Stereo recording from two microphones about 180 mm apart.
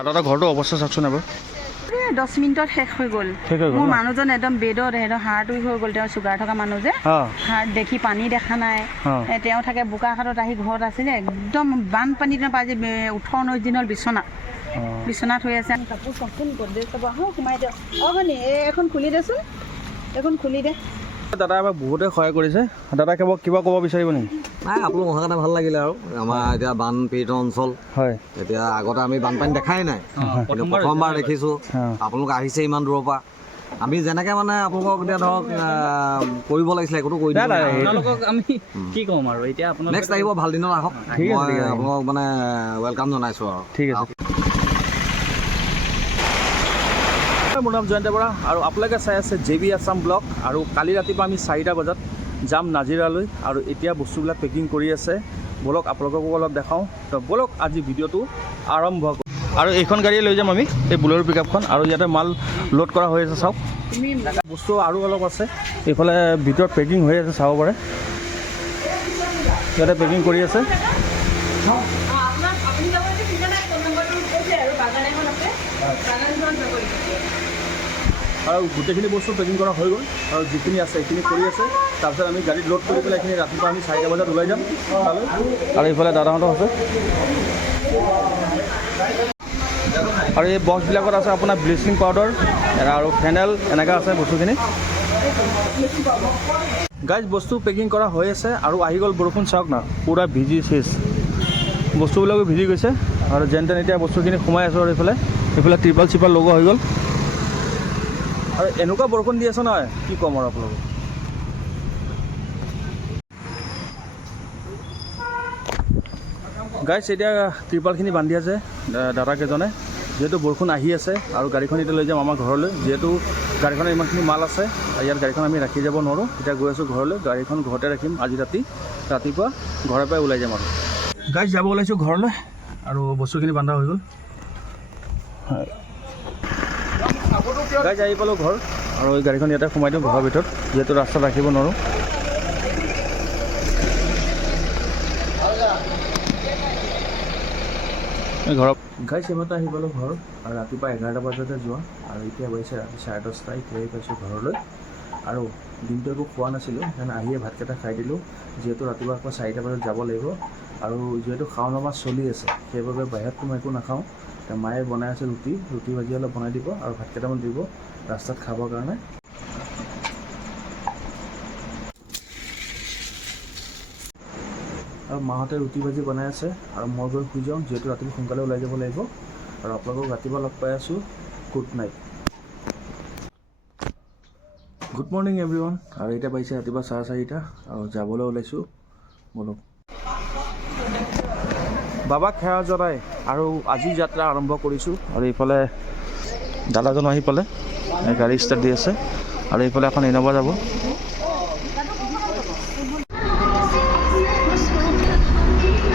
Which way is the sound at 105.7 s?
50° left (ahead or behind).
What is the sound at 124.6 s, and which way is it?
Speech, 15° right (ahead or behind).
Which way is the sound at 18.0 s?
45° left (ahead or behind).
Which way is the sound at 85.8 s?
5° left (ahead or behind).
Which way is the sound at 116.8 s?
5° right (ahead or behind).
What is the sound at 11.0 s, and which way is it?
Speech, 25° right (ahead or behind).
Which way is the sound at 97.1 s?
20° right (ahead or behind).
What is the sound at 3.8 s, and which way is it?
Speech, 10° right (ahead or behind).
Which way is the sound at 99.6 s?
15° left (ahead or behind).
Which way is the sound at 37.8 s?
80° right.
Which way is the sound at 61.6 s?
35° right (ahead or behind).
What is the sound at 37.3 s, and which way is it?
Speech, 10° left (ahead or behind).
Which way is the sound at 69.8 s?
15° left (ahead or behind).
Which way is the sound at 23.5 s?
Centre (ahead or behind).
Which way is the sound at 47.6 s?
10° right (ahead or behind).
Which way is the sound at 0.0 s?
Centre (ahead or behind).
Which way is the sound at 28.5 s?
15° right (ahead or behind).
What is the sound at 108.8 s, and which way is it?
Speech, 15° right (ahead or behind).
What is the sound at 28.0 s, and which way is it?
Speech, 15° left (ahead or behind).